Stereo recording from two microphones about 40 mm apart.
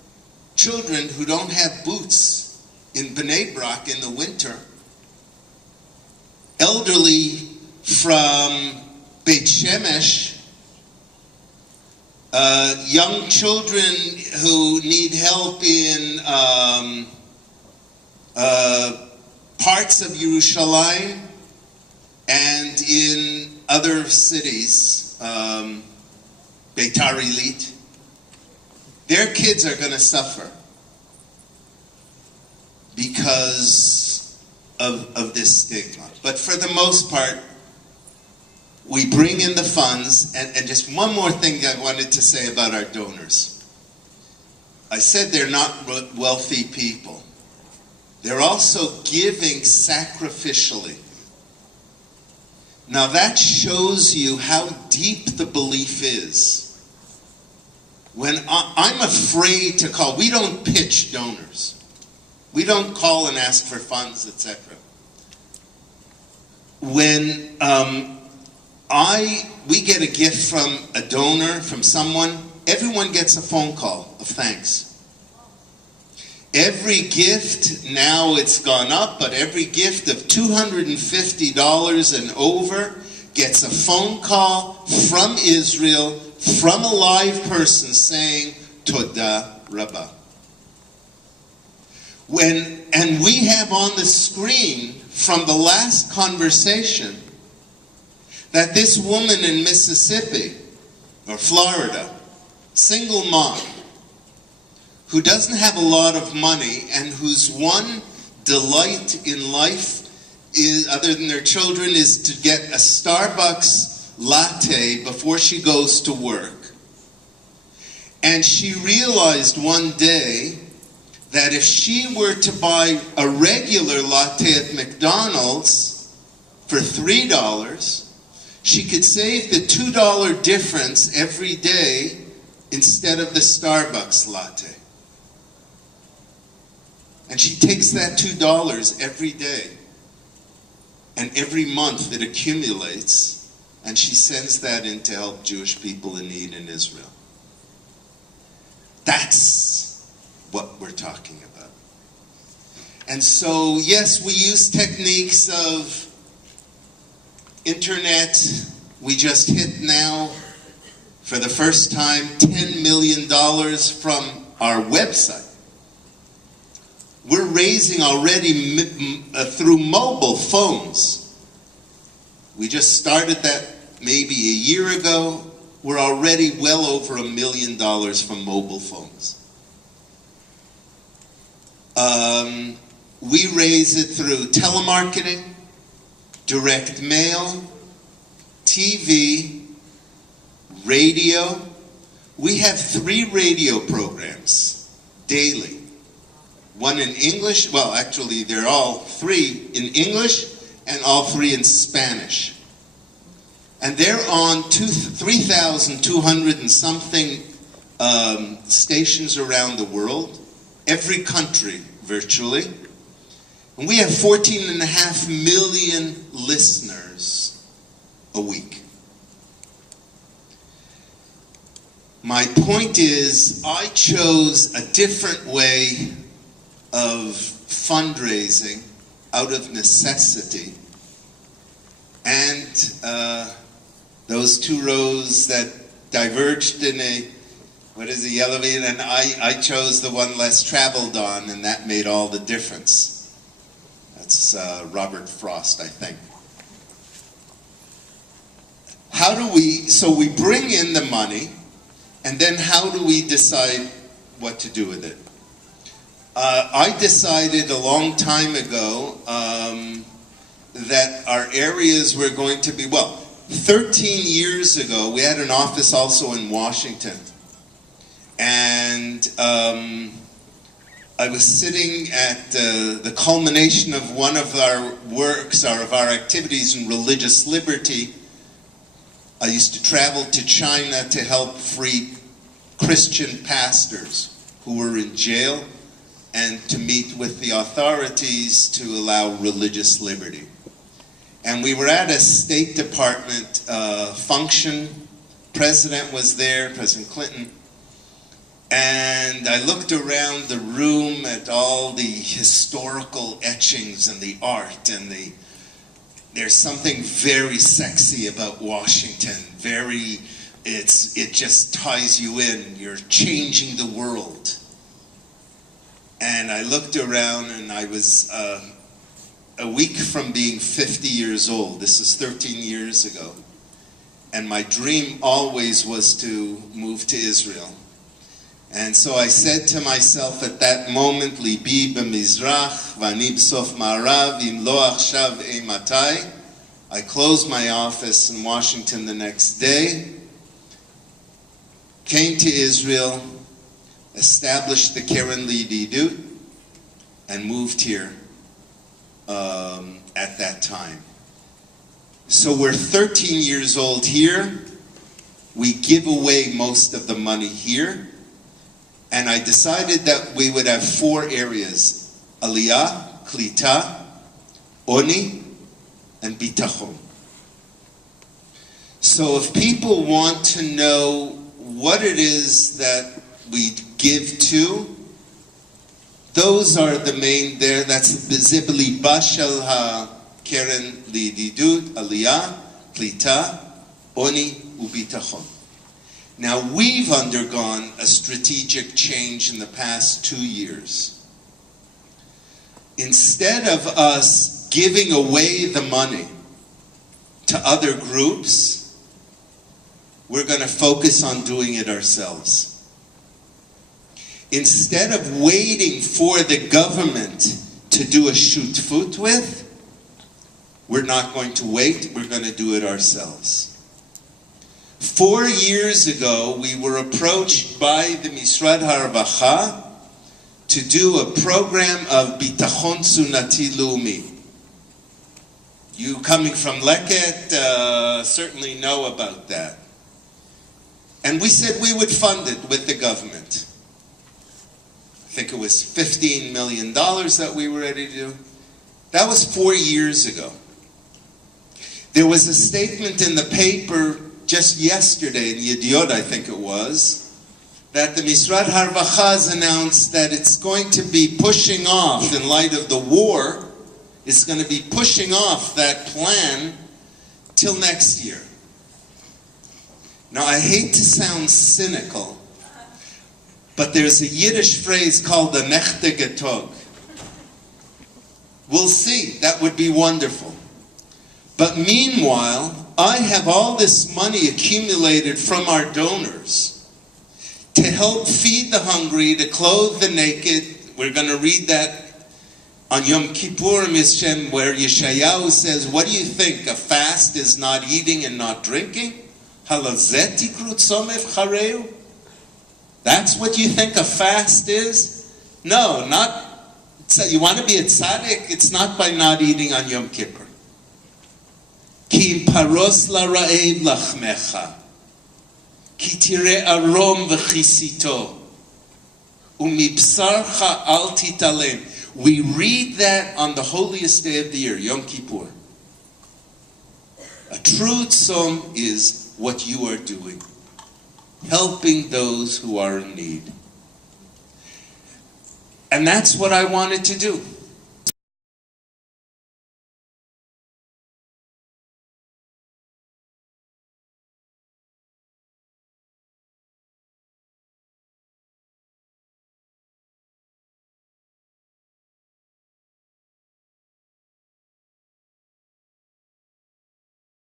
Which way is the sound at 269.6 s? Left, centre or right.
Centre.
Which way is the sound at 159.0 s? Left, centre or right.
Centre.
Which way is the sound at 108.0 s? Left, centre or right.
Right.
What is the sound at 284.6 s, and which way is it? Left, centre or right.
Speech, right.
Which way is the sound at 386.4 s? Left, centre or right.
Centre.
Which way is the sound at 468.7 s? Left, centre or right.
Centre.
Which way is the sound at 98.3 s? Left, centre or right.
Centre.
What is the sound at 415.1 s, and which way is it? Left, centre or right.
A man's voice, centre.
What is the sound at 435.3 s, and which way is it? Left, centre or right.
A man's voice, centre.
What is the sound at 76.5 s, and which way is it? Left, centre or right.
A man's voice, right.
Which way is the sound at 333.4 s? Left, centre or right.
Centre.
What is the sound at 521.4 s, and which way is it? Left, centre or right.
Speech, centre.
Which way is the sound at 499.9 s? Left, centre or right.
Centre.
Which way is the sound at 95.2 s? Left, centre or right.
Centre.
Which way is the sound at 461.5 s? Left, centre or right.
Centre.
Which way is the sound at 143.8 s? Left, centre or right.
Centre.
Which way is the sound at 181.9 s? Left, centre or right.
Centre.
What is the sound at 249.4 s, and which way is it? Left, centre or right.
A man's voice, centre.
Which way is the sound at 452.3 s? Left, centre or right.
Centre.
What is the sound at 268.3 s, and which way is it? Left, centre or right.
A man's voice, centre.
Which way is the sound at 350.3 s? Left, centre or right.
Right.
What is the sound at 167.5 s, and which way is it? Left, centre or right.
A man's voice, centre.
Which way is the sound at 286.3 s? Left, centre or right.
Centre.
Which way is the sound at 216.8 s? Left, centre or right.
Centre.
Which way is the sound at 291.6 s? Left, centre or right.
Centre.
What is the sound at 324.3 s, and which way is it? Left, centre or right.
A man's voice, centre.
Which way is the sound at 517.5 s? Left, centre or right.
Centre.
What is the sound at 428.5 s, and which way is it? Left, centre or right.
A man's voice, right.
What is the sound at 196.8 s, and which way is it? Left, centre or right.
A man's voice, centre.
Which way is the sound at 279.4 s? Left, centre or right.
Right.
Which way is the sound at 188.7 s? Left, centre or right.
Centre.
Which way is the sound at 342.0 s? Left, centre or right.
Centre.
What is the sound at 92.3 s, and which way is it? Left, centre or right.
A man's voice, centre.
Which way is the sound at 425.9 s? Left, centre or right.
Centre.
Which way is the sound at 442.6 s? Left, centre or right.
Centre.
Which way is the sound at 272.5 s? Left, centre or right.
Centre.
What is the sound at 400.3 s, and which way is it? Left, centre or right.
A man's voice, centre.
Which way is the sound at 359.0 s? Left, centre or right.
Centre.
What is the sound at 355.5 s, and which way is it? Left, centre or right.
A man's voice, centre.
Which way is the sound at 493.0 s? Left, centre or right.
Centre.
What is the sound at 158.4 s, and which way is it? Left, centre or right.
A man's voice, centre.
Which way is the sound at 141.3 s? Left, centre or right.
Centre.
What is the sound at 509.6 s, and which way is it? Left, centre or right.
A man's voice, centre.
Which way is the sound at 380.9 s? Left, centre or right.
Centre.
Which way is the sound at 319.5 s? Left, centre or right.
Centre.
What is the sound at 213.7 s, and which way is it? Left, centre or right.
A man's voice, centre.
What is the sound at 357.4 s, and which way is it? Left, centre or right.
A man's voice, centre.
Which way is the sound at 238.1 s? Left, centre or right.
Centre.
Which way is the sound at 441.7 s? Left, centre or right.
Centre.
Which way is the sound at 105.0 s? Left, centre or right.
Centre.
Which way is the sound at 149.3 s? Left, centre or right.
Centre.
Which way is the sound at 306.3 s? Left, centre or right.
Centre.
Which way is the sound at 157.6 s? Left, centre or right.
Centre.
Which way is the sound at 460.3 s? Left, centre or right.
Centre.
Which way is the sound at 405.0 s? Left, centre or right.
Right.